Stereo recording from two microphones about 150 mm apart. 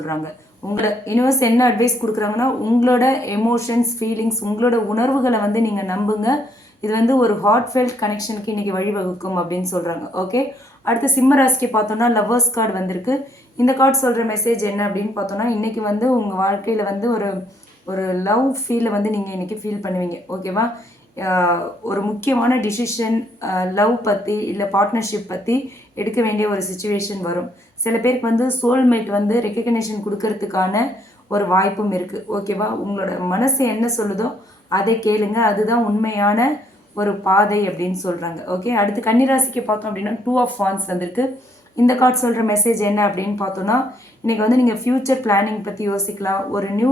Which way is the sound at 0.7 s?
20° left (ahead or behind).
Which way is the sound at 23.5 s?
20° left (ahead or behind).